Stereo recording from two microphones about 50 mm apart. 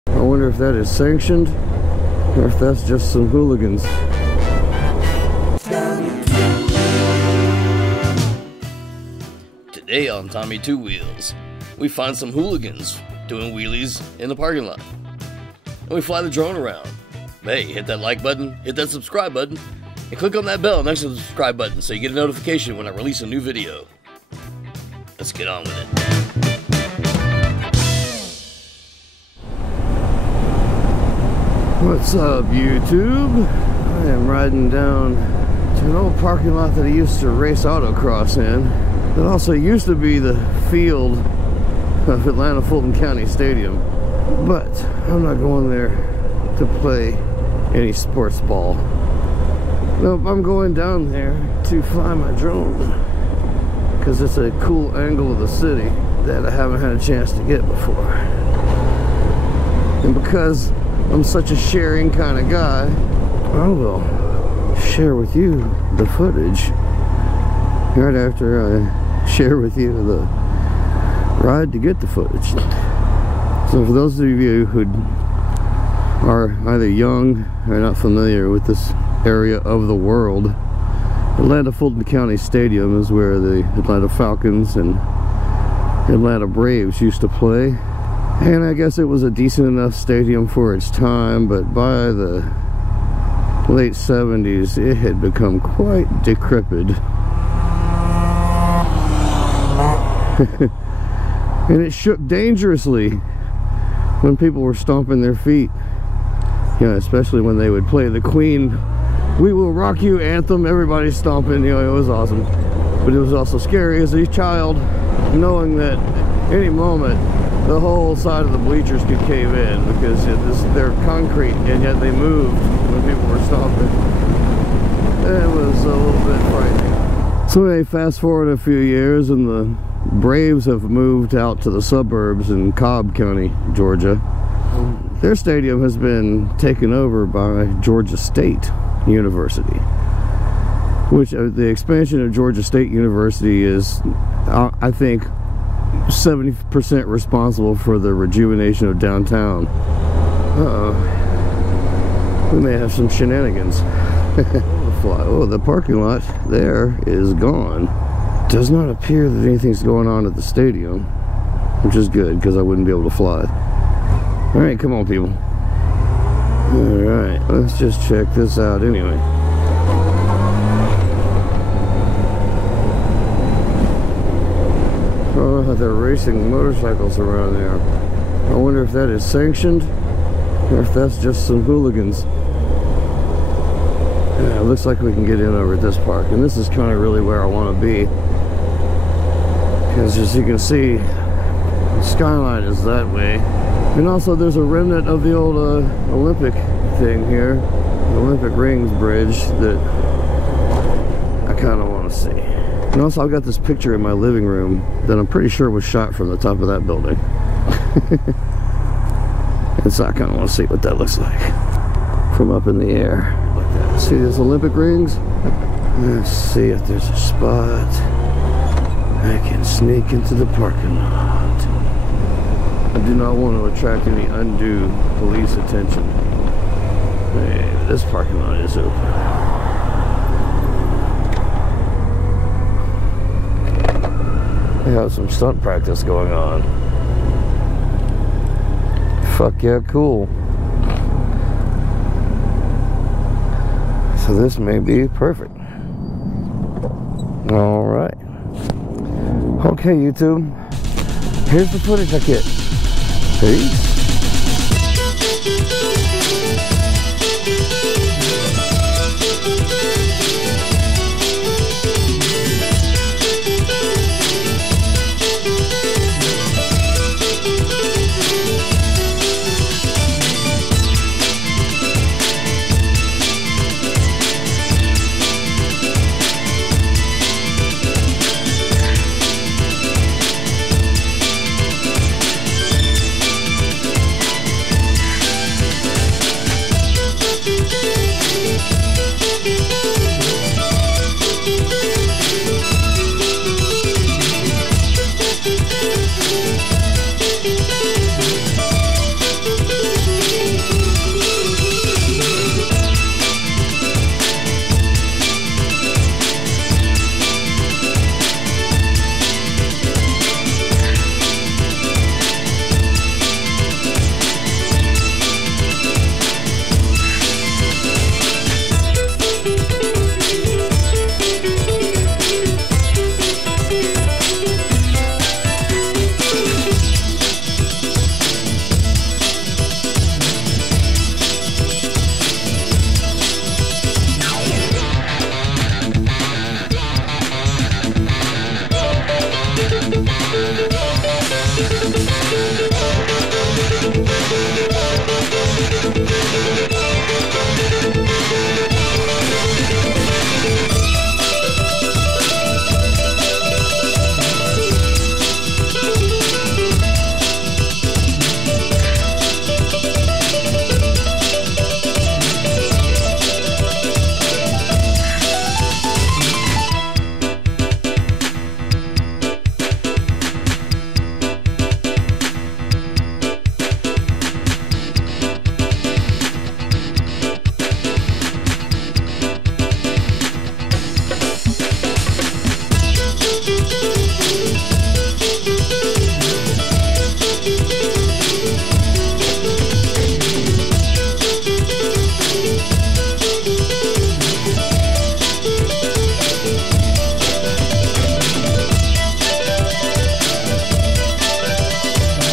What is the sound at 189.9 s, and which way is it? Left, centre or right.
Speech, left.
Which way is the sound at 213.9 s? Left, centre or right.
Left.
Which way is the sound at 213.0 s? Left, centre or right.
Left.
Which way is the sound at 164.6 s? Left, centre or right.
Left.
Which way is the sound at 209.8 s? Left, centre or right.
Left.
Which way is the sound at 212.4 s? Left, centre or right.
Left.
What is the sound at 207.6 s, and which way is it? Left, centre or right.
Vehicle, left.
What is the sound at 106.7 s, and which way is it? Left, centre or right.
Speech, left.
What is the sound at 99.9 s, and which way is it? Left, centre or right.
Vehicle, left.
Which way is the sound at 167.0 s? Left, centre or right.
Left.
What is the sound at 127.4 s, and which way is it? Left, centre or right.
Speech, left.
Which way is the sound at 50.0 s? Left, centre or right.
Left.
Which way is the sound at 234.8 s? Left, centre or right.
Left.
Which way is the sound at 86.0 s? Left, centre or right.
Left.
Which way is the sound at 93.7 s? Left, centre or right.
Left.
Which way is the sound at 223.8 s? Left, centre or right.
Left.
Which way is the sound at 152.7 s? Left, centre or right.
Left.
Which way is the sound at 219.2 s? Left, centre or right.
Left.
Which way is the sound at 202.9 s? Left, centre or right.
Left.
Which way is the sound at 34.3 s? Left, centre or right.
Left.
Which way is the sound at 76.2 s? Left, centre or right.
Left.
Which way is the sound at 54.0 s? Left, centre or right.
Left.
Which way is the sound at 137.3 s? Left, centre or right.
Left.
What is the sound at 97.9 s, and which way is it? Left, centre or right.
Vehicle, right.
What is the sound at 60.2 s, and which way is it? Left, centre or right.
Speech, left.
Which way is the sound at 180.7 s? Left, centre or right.
Left.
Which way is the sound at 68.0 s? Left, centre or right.
Left.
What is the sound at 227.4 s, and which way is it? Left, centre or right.
Speech, left.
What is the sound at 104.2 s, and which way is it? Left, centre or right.
Speech, left.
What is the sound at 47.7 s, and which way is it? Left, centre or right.
Speech, left.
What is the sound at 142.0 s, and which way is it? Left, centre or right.
Speech, left.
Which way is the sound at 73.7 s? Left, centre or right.
Left.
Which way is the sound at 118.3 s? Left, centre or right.
Left.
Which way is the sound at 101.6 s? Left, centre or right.
Left.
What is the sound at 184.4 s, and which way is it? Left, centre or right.
Speech, left.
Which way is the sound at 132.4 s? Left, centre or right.
Left.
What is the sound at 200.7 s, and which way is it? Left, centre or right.
Vehicle, centre.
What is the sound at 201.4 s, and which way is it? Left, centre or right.
Vehicle, left.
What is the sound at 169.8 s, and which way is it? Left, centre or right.
Vehicle, left.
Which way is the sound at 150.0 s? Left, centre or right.
Left.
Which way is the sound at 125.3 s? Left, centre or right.
Left.